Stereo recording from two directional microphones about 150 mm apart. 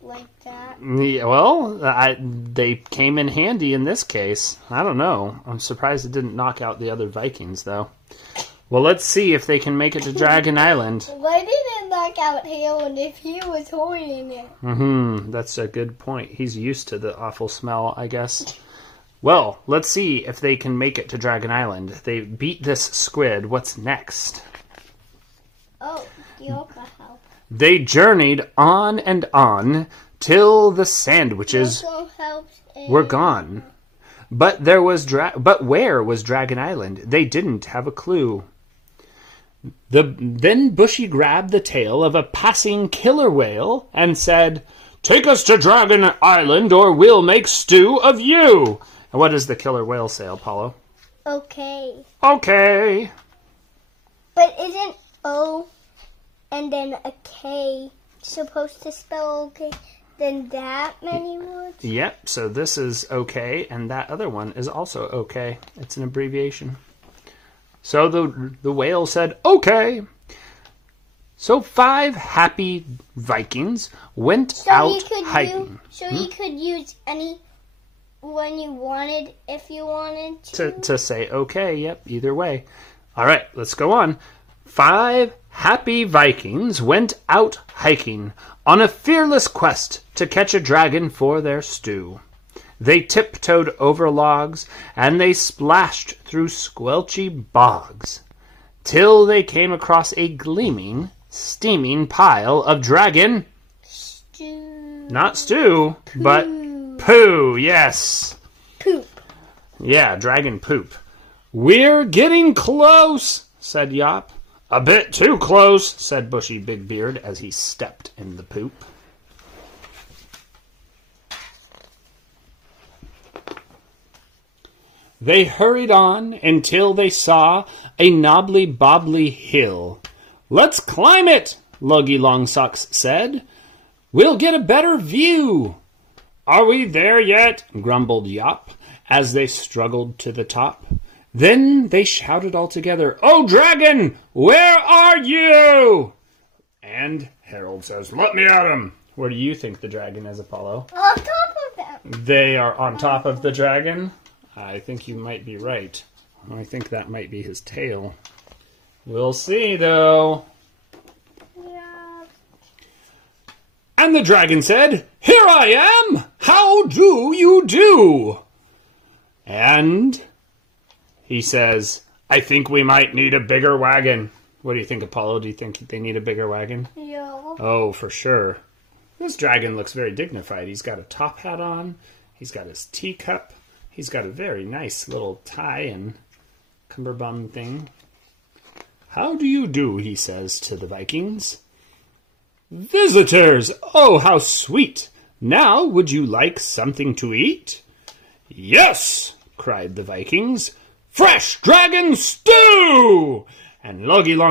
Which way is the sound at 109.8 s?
30° right (ahead or behind).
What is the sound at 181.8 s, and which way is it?
Speech, 65° right (ahead or behind).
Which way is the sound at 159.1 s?
40° right (ahead or behind).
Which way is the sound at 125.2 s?
45° right (ahead or behind).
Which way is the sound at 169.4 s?
50° right (ahead or behind).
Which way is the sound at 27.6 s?
15° right (ahead or behind).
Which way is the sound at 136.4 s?
50° right (ahead or behind).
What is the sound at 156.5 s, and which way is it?
Speech, 75° right (ahead or behind).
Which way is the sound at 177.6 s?
50° right (ahead or behind).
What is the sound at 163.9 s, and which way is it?
Speech, 55° right (ahead or behind).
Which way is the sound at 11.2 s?
30° left (ahead or behind).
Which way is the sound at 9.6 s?
30° right (ahead or behind).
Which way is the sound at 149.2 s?
40° right (ahead or behind).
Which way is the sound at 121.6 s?
20° right (ahead or behind).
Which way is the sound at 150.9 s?
15° left (ahead or behind).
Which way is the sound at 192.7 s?
55° right (ahead or behind).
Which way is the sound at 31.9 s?
35° left (ahead or behind).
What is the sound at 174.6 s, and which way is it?
Speech, 45° right (ahead or behind).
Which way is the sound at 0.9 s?
30° right (ahead or behind).